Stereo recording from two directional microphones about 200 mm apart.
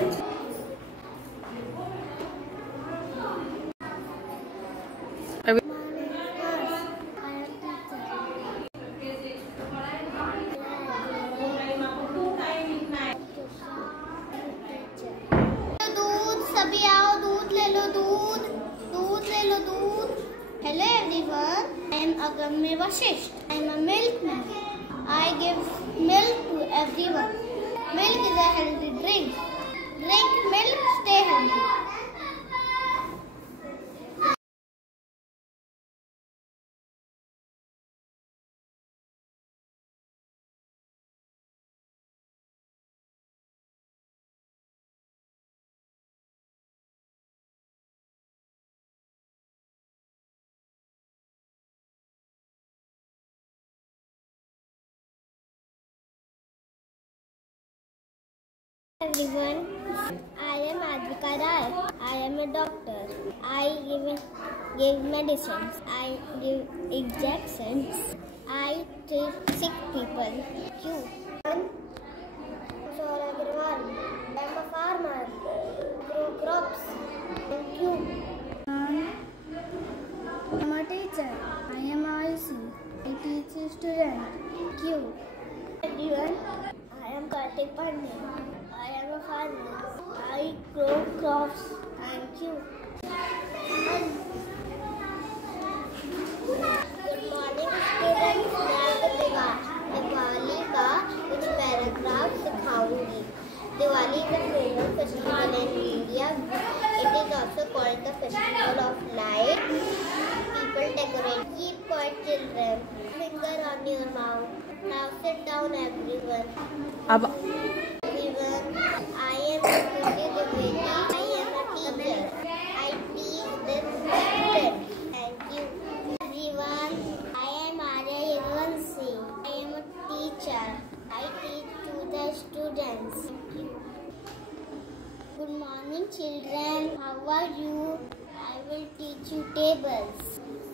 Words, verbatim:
Are we दूध सभी आओ, दूध ले लो, दूध दूध ले लो, दूध। Hello everyone, I am Agamya Vashisht. I am a milkman. I give milk to everyone. Milk is a healthy drink. Drink milk, stay healthy. Everyone, I am Advika Rai. I am a doctor. I give give medicines. I give injections. I treat sick people. You. Kishore Agrawal. I am a farmer. I grow crops. Thank you. I am a teacher. I am Ayushi. I teach students. Thank you. Everyone, I am Kartik Pandey. I am a farmer. I grow crops. Thank you. Good morning students. मैं दिवाली का कुछ paragraph सिखाऊंगी. Diwali is a famous festival in India. It is also called the festival of light. People decorate. Keep quiet children. Finger on your mouth. Now sit down everyone. अब I am Kriti Dwivedi. I am a teacher. I teach this student. Thank you. Everyone, I am Arya Yadvanshi. I am a teacher. I teach to the students. Thank you. Good morning, children. How are you? I will teach you tables.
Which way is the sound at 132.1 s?
20° left (ahead or behind).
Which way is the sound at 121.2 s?
20° left (ahead or behind).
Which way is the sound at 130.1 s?
25° left (ahead or behind).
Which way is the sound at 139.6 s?
20° left (ahead or behind).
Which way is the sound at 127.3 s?
20° left (ahead or behind).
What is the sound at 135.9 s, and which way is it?
Child singing, 20° left (ahead or behind).